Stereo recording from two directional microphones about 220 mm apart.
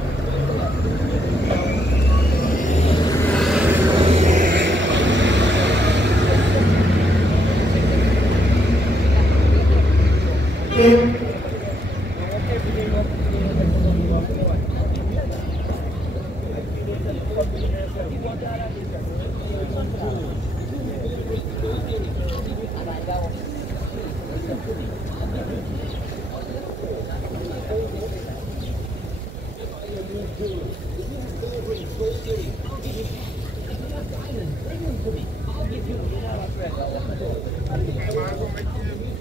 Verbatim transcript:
I'll give you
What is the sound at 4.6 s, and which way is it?
Vehicle, 55° right (ahead or behind).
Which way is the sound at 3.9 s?
25° right (ahead or behind).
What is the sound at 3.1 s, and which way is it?
Vehicle, 10° left (ahead or behind).